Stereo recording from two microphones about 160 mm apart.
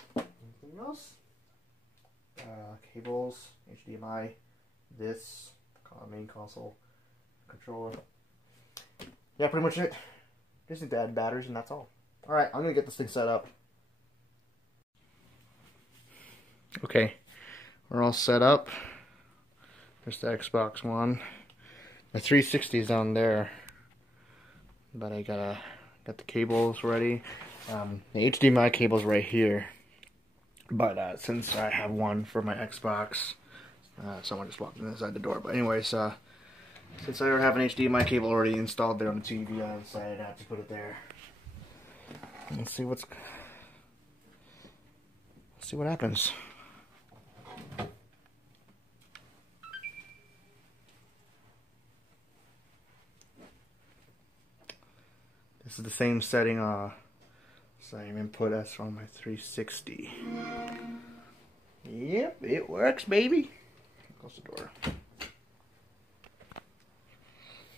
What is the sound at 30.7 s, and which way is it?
Speech, 10° right (ahead or behind).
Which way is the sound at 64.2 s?
15° right (ahead or behind).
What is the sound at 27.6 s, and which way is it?
Speech, 25° left (ahead or behind).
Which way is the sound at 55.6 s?
10° left (ahead or behind).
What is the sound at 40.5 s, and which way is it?
Speech, 15° left (ahead or behind).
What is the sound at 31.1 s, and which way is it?
Speech, 10° left (ahead or behind).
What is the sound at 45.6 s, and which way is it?
Speech, 5° left (ahead or behind).